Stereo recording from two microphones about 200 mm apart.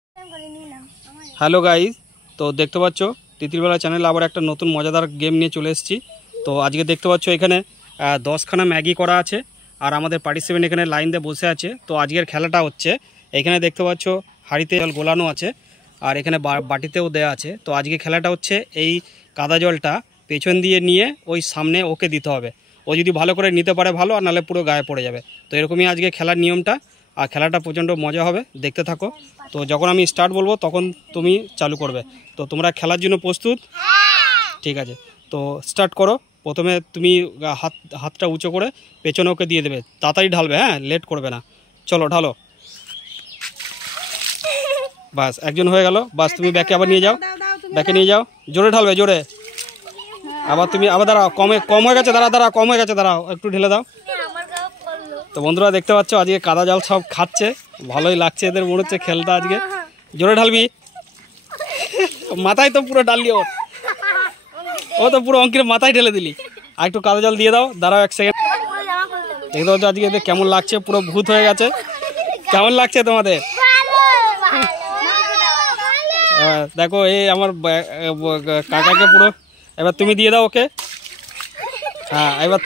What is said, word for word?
Hello guys, তো দেখতে পাচ্ছ তিতিরবেলা চ্যানেলে আবার একটা নতুন মজাদার গেম নিয়ে চলে এসেছি। তো আজকে দেখতে পাচ্ছ এখানে দশখানা ম্যাগি করা আছে আর আমাদের পার্টিসিপেন্ট এখানে লাইন দিয়ে বসে আছে। তো আজকের খেলাটা হচ্ছে এখানে দেখতে পাচ্ছ হাঁড়িতে জল গোলানো আছে আর এখানে বাটিতেও দেয়া আছে। তো আজকে খেলাটা হচ্ছে এই কাদা জলটা পেছন দিয়ে নিয়ে ওই সামনে ওকে দিতে হবে। ও যদি ভালো করে নিতে পারে ভালো, আর নাহলে পুরো গায়ে পড়ে যাবে। তো এরকমই আজকে খেলার নিয়মটা, আর খেলাটা প্রচণ্ড মজা হবে, দেখতে থাকো। তো যখন আমি স্টার্ট বলবো তখন তুমি চালু করবে। তো তোমরা খেলার জন্য প্রস্তুত? ঠিক আছে, তো স্টার্ট করো। প্রথমে তুমি হাত হাতটা উঁচু করে পেছনে ওকে দিয়ে দেবে, তাড়াতাড়ি ঢালবে, হ্যাঁ, লেট করবে না। চলো ঢালো। বাস একজন হয়ে গেল। বাস তুমি ব্যাকে আবার নিয়ে যাও, ব্যাকে নিয়ে যাও, জোরে ঢালবে, জোরে। আবার তুমি আবার দাঁড়াও, কমে কম হয়ে গেছে, দাঁড়া দাঁড়া কম হয়ে গেছে, দাঁড়াও, একটু ঢেলে দাও। তো বন্ধুরা দেখতে পাচ্ছ আজকে কাদা জল সব খাচ্ছে, ভালোই লাগছে এদের, মনে হচ্ছে খেলটা আজকে। জোরে ঢালবি, মাথায় তো পুরো ডাললি, ওর ও তো পুরো অঙ্কের মাথায় ঢেলে দিলি। আর একটু কাদা জল দিয়ে দাও, দাঁড়াও এক সেকেন্ড। দেখতে পাচ্ছ আজকে এদের কেমন লাগছে, পুরো ভূত হয়ে গেছে। কেমন লাগছে তোমাদের? দেখো এই আমার কাকাকে পুরো, এবার তুমি দিয়ে দাও ওকে। হ্যাঁ এবার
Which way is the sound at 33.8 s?
15° right (ahead or behind).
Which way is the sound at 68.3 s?
10° left (ahead or behind).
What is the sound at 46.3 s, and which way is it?
Speech, 30° left (ahead or behind).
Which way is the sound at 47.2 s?
50° left (ahead or behind).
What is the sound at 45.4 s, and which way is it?
Speech, centre (ahead or behind).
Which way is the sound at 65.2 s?
Centre (ahead or behind).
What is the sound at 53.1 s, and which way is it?
Speech, 35° left (ahead or behind).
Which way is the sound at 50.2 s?
25° left (ahead or behind).